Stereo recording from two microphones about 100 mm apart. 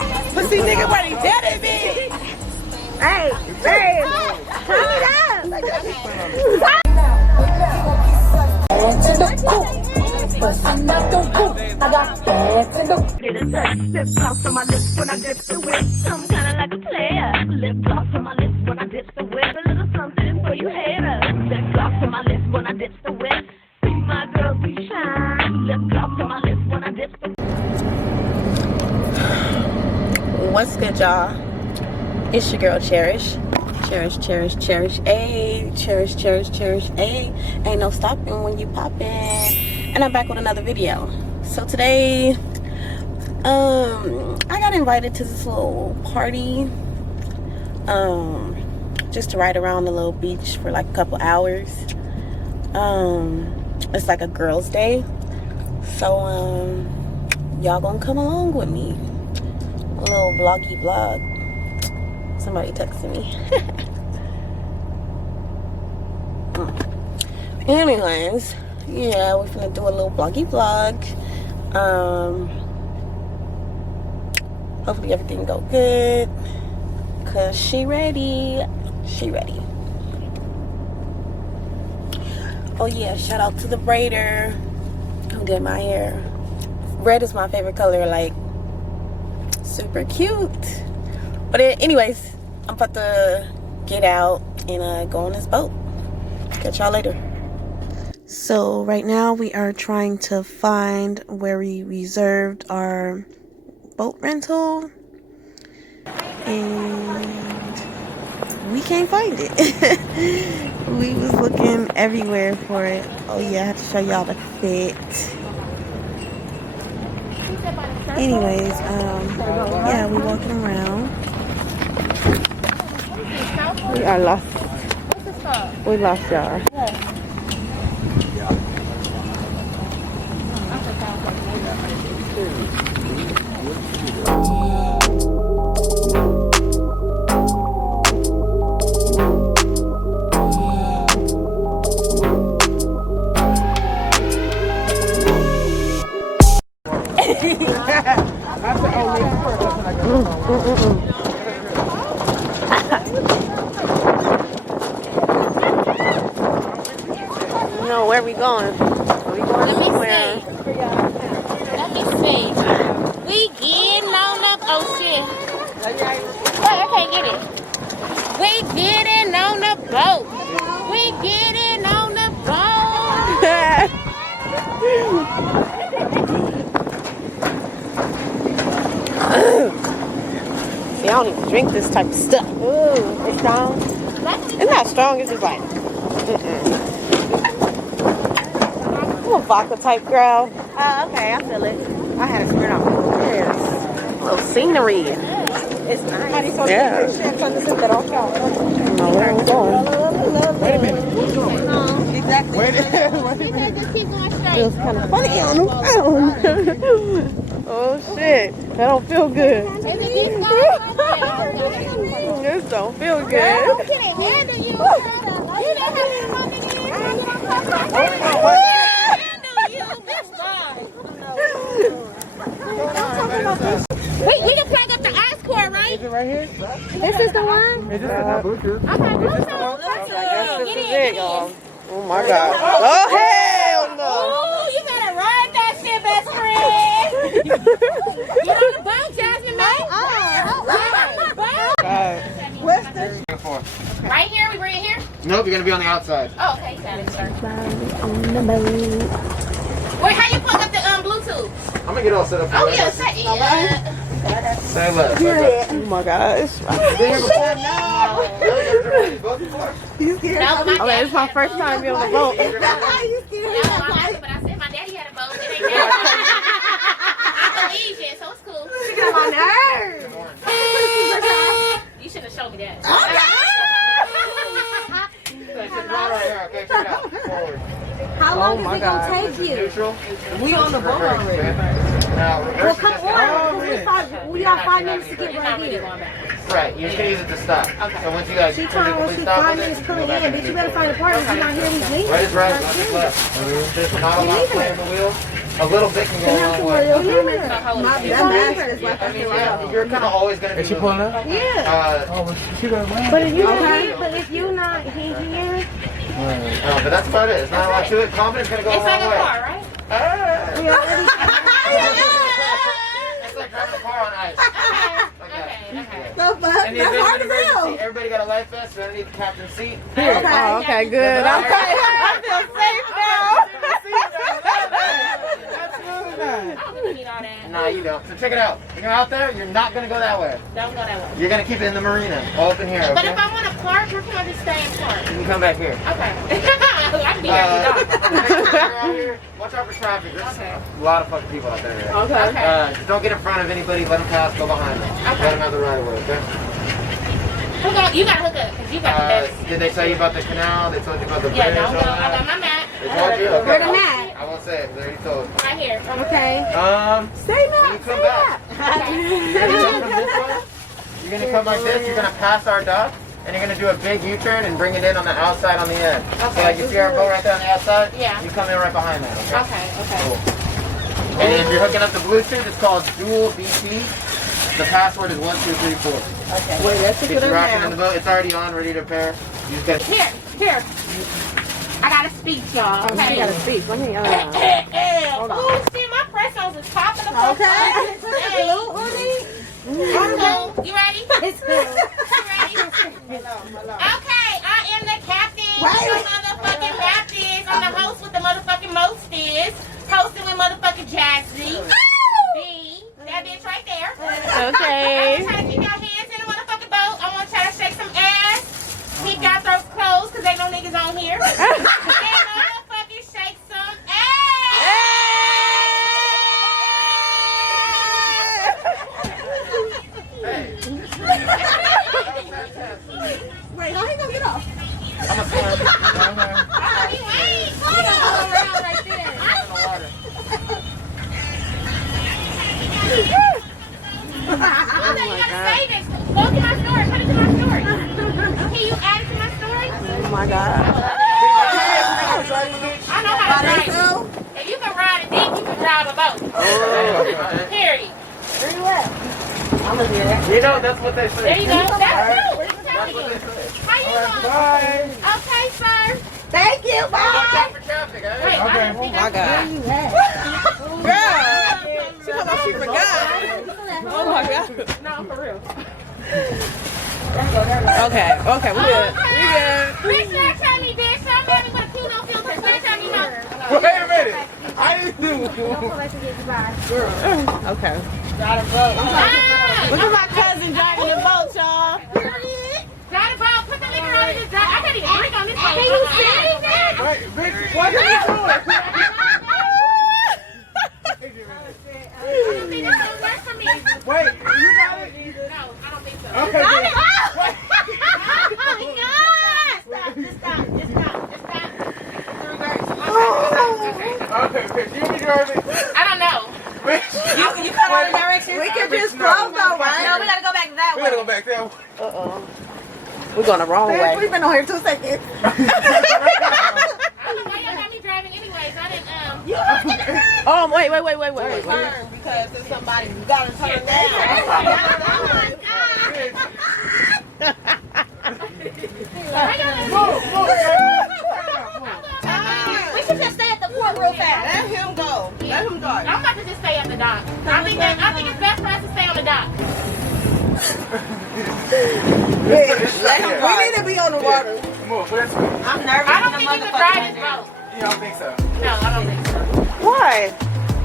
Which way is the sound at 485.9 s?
20° right (ahead or behind).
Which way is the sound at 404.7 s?
20° right (ahead or behind).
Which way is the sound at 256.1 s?
25° left (ahead or behind).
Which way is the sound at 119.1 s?
20° left (ahead or behind).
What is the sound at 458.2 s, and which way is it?
Speech, 30° left (ahead or behind).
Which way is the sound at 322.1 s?
25° left (ahead or behind).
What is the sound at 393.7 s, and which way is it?
A child's voice, 20° right (ahead or behind).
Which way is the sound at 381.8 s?
25° left (ahead or behind).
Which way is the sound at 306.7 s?
20° left (ahead or behind).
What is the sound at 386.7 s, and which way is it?
Speech, 20° left (ahead or behind).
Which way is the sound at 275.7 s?
20° left (ahead or behind).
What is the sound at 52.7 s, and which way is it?
Speech, 15° left (ahead or behind).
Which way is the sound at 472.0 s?
20° left (ahead or behind).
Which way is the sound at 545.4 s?
15° left (ahead or behind).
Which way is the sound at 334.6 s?
20° left (ahead or behind).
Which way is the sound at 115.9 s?
20° left (ahead or behind).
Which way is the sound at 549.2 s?
15° left (ahead or behind).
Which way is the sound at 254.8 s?
15° right (ahead or behind).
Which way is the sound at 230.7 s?
15° right (ahead or behind).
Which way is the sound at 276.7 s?
25° left (ahead or behind).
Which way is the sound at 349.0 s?
20° left (ahead or behind).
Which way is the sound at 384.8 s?
20° left (ahead or behind).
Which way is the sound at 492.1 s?
20° left (ahead or behind).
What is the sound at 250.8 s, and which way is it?
Speech, 15° right (ahead or behind).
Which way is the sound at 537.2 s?
15° right (ahead or behind).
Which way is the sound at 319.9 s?
20° left (ahead or behind).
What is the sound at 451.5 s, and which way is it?
Chatter, 20° left (ahead or behind).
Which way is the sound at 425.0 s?
20° left (ahead or behind).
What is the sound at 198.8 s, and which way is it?
Speech, 20° right (ahead or behind).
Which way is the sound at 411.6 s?
25° left (ahead or behind).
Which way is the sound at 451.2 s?
20° left (ahead or behind).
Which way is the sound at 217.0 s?
15° left (ahead or behind).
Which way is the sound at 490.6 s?
20° left (ahead or behind).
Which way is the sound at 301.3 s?
20° left (ahead or behind).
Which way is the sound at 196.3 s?
15° left (ahead or behind).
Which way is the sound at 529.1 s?
20° left (ahead or behind).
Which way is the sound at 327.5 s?
20° left (ahead or behind).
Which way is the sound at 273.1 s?
20° left (ahead or behind).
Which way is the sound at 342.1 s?
20° left (ahead or behind).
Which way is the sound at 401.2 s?
20° left (ahead or behind).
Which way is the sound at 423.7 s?
25° left (ahead or behind).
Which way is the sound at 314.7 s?
20° left (ahead or behind).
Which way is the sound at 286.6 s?
20° left (ahead or behind).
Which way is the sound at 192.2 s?
20° right (ahead or behind).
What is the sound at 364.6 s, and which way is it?
Speech, 20° left (ahead or behind).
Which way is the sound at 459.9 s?
20° right (ahead or behind).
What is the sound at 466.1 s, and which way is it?
Speech, 20° right (ahead or behind).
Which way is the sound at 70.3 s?
15° left (ahead or behind).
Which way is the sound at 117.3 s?
20° right (ahead or behind).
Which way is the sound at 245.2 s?
20° left (ahead or behind).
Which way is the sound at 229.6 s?
20° left (ahead or behind).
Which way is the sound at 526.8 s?
20° left (ahead or behind).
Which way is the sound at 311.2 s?
25° left (ahead or behind).